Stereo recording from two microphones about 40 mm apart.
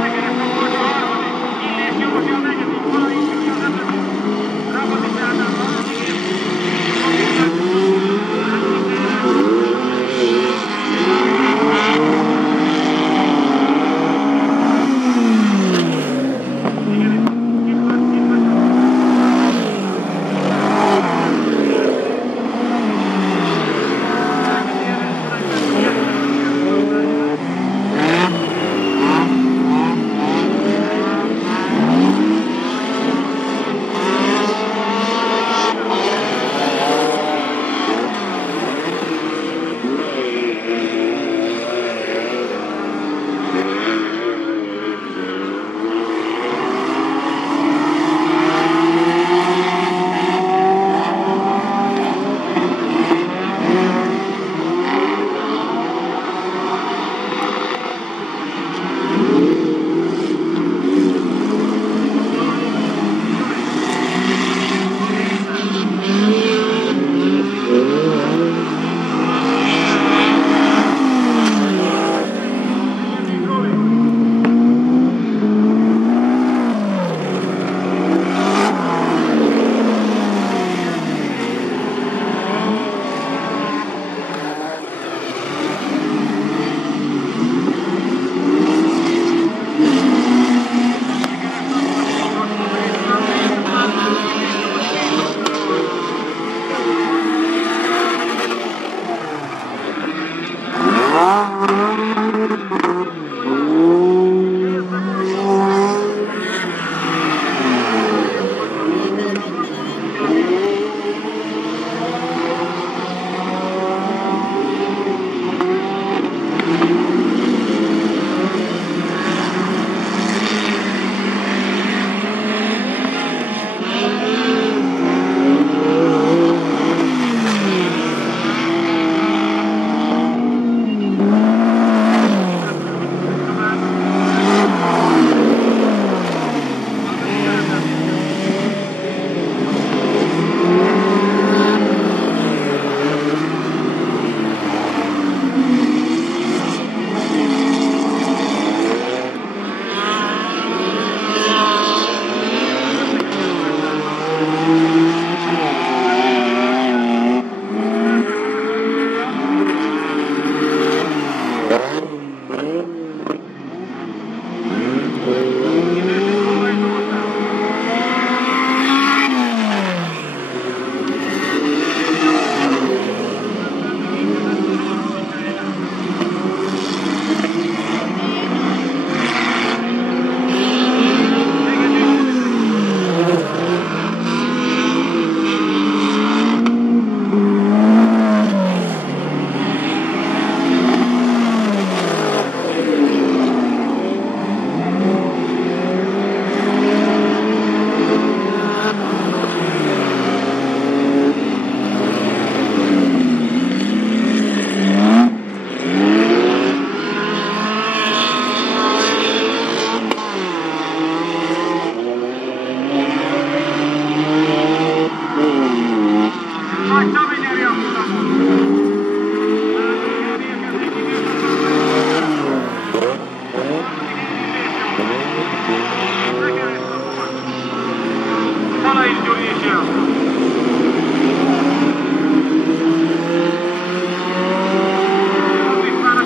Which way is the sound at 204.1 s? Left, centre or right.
Left.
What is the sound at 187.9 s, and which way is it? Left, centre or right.
Vehicle, centre.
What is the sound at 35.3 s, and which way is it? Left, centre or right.
Vehicle, centre.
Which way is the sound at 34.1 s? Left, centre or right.
Left.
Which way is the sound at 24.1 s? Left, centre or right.
Left.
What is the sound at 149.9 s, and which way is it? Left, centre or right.
Vehicle, right.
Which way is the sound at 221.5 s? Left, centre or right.
Left.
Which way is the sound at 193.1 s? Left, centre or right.
Left.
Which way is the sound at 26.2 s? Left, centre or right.
Left.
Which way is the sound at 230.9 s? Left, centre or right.
Left.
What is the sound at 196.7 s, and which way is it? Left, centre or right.
Vehicle, centre.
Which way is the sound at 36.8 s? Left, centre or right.
Left.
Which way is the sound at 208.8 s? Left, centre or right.
Right.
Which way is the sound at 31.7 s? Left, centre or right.
Left.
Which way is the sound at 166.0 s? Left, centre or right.
Centre.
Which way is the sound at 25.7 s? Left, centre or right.
Left.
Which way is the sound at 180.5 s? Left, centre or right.
Right.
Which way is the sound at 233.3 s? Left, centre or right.
Right.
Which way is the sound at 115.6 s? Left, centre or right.
Centre.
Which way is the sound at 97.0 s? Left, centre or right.
Left.